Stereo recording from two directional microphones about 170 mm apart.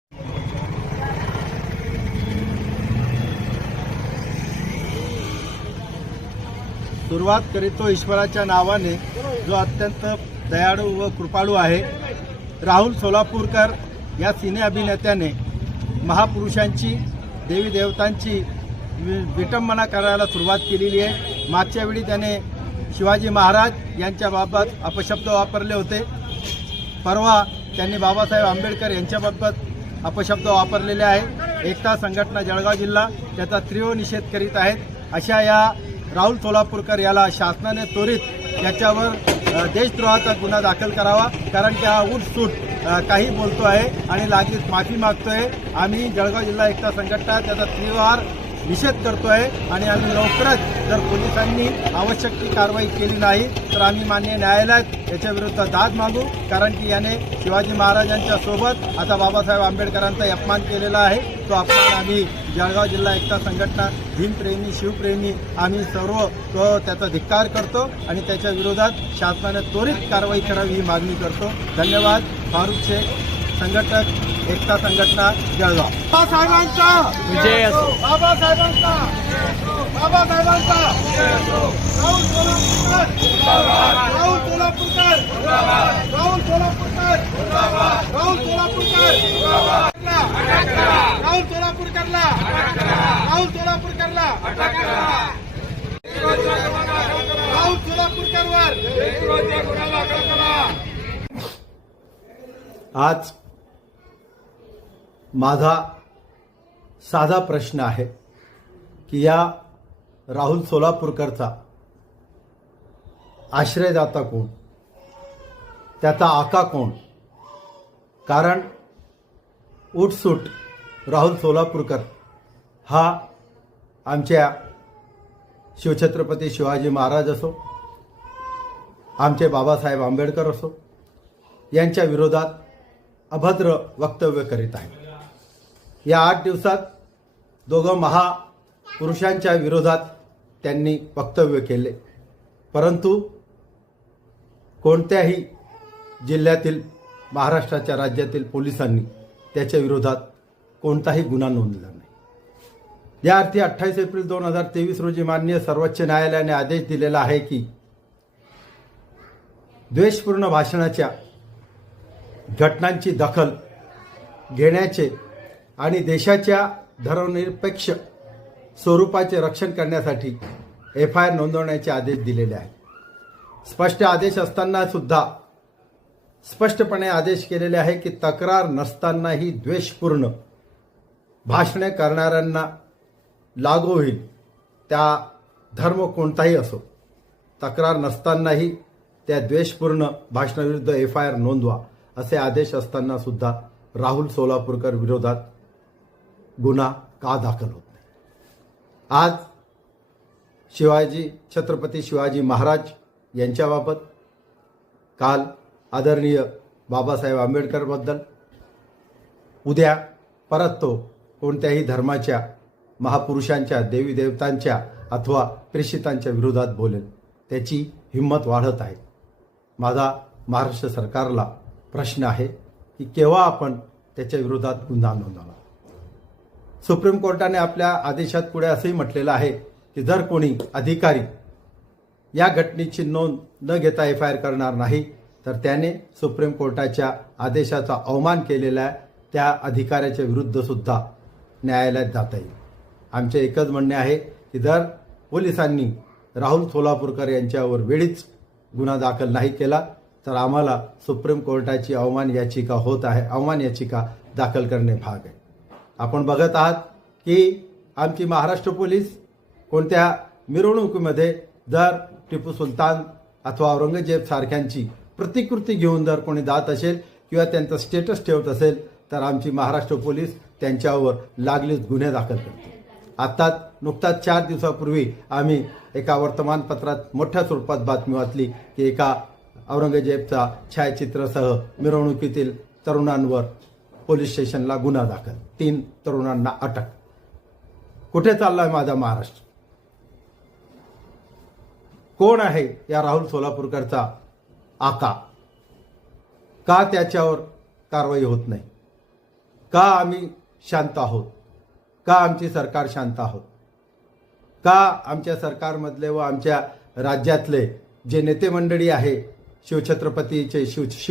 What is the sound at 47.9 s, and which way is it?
Speech, 15° right (ahead or behind).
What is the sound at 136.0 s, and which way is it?
A man's voice, centre (ahead or behind).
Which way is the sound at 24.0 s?
10° right (ahead or behind).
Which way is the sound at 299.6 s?
Centre (ahead or behind).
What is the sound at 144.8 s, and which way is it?
A man's voice, centre (ahead or behind).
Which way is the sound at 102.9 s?
Centre (ahead or behind).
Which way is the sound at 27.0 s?
10° right (ahead or behind).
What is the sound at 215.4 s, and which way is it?
Speech, centre (ahead or behind).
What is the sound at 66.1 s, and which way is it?
Speech, 20° right (ahead or behind).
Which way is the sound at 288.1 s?
Centre (ahead or behind).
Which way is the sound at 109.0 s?
Centre (ahead or behind).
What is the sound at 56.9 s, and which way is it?
Speech, 15° right (ahead or behind).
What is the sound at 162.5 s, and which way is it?
A man's voice, centre (ahead or behind).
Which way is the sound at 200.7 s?
Centre (ahead or behind).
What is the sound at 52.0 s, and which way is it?
Speech, 15° right (ahead or behind).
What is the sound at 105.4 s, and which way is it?
A man's voice, centre (ahead or behind).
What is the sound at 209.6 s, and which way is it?
A man's voice, centre (ahead or behind).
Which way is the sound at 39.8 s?
15° right (ahead or behind).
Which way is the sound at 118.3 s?
Centre (ahead or behind).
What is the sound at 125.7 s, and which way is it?
A man's voice, centre (ahead or behind).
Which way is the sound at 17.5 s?
15° right (ahead or behind).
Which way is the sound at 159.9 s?
Centre (ahead or behind).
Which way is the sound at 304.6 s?
Centre (ahead or behind).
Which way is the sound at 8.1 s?
15° right (ahead or behind).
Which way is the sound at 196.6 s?
5° right (ahead or behind).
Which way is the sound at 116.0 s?
Centre (ahead or behind).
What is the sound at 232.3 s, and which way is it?
Speech, centre (ahead or behind).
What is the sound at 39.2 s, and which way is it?
Speech, 45° right (ahead or behind).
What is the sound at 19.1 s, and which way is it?
Speech, 10° right (ahead or behind).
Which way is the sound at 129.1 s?
Centre (ahead or behind).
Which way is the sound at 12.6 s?
15° right (ahead or behind).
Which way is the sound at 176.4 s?
Centre (ahead or behind).